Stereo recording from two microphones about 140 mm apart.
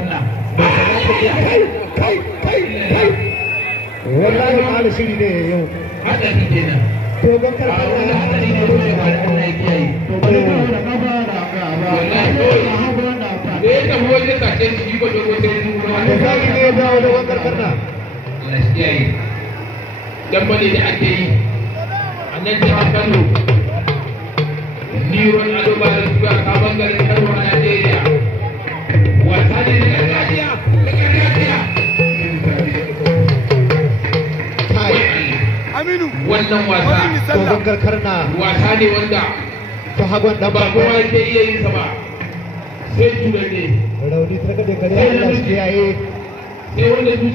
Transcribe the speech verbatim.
kai kai kai kai wallahi ma da shiri ne yau hadari kenan to ban karfa wannan hadari ne ko da Allah ya kiyaye to bari ka da kafa da gaba wallahi ko da hagu da ta ne da hoje ta ce shi ko dogo sai mu da zaki ne dawo da wannan karfa Allah ya kiyaye dan bane da ake yi annan ta Kano ni ruwan ado ba da suka ka bangaren Kano a Najeriya wata ne da Najeriya da Najeriya Aminu wannan wasa ko karkarna wasa ne wanda ta hagon da ba kowa yake iya yin sa ba sai tunane rauni ta ga da kare Allah shi yayi sai wanda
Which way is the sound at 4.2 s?
85° left.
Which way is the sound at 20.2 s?
55° left (ahead or behind).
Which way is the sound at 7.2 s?
75° left (ahead or behind).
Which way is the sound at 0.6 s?
60° left (ahead or behind).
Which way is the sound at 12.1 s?
60° left (ahead or behind).